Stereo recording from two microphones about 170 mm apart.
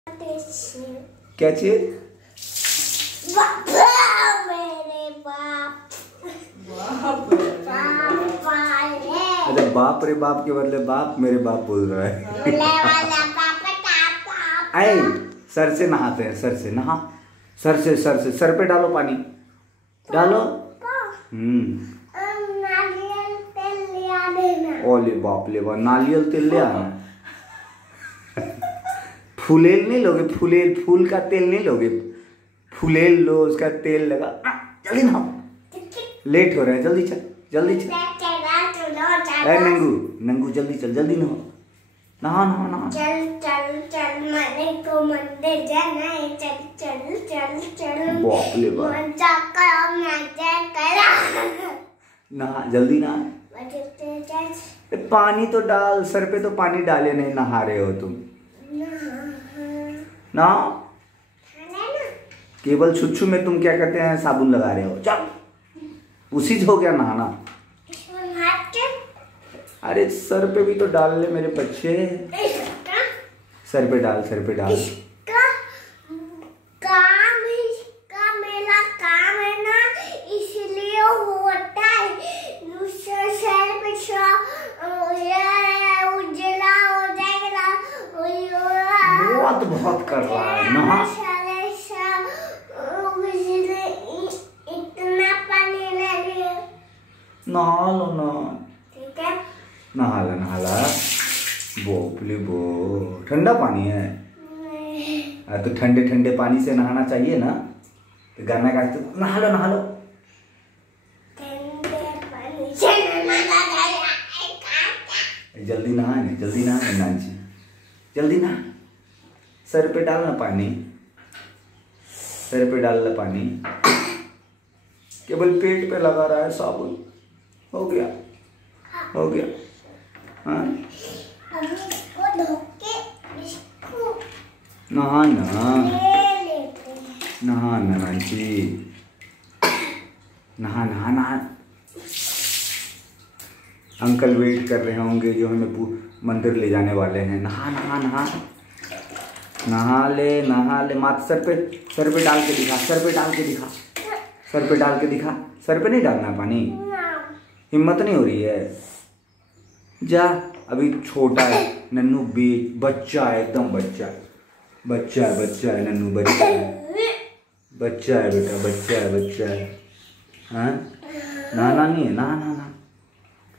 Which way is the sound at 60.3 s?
10° left (ahead or behind).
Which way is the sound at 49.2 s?
Centre (ahead or behind).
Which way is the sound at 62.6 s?
15° left (ahead or behind).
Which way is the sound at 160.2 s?
15° left (ahead or behind).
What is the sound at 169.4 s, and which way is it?
A man's voice, 10° left (ahead or behind).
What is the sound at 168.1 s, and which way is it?
Speech, 5° left (ahead or behind).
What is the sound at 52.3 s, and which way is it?
A man's voice, 10° left (ahead or behind).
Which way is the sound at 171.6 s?
10° left (ahead or behind).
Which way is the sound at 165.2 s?
15° left (ahead or behind).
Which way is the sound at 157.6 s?
10° left (ahead or behind).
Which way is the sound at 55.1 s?
15° left (ahead or behind).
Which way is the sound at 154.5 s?
15° left (ahead or behind).